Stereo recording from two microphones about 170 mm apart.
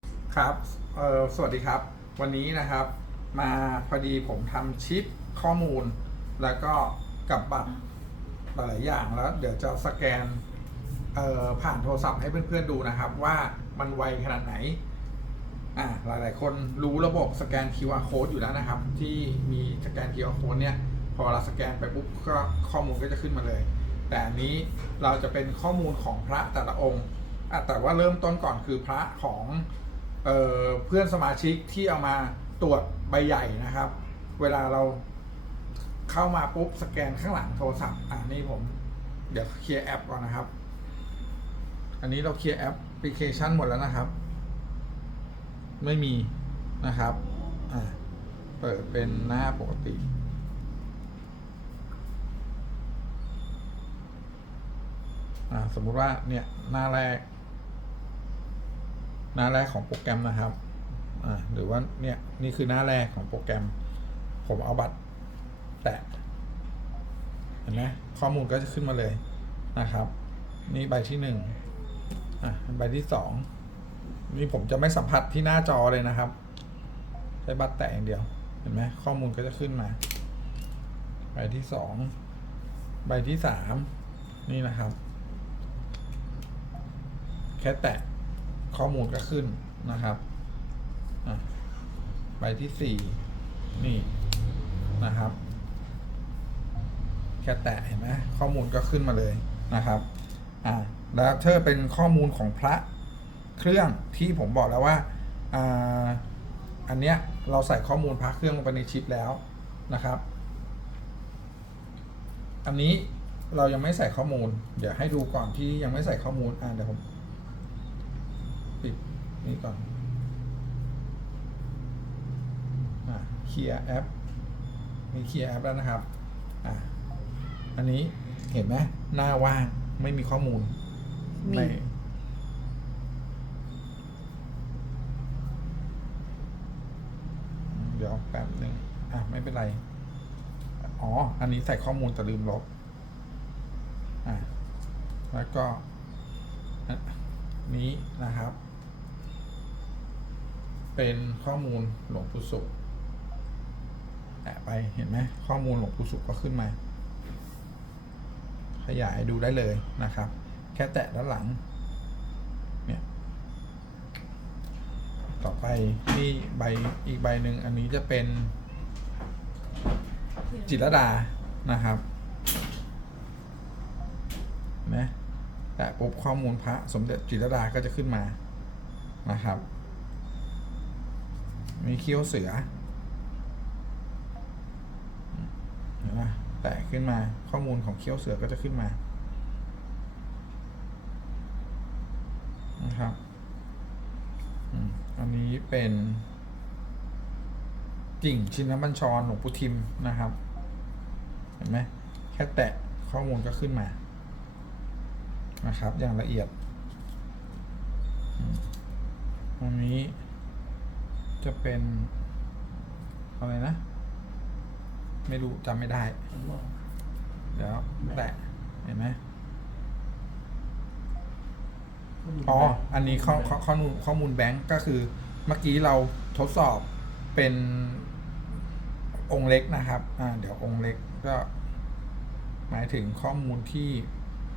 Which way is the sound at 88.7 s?
40° right (ahead or behind).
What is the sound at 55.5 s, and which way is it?
Speech, 30° right (ahead or behind).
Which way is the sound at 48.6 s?
25° right (ahead or behind).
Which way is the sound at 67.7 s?
50° right (ahead or behind).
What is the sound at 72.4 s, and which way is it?
Speech, 45° right (ahead or behind).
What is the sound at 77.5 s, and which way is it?
Speech, 45° right (ahead or behind).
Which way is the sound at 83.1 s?
45° right (ahead or behind).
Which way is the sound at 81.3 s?
40° right (ahead or behind).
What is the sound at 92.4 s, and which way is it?
Speech, 40° right (ahead or behind).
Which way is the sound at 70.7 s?
45° right (ahead or behind).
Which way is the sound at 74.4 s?
50° right (ahead or behind).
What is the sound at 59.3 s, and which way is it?
Speech, 35° right (ahead or behind).